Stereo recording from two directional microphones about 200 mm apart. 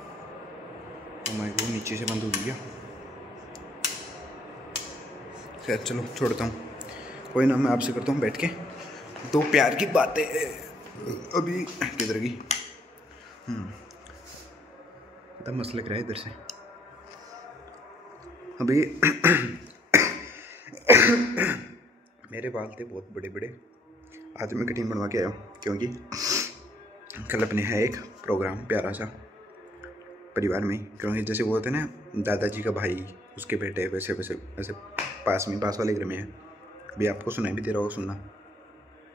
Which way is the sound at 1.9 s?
15° right (ahead or behind).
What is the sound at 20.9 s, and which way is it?
Cough, 10° right (ahead or behind).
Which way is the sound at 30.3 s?
10° right (ahead or behind).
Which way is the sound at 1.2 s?
35° right (ahead or behind).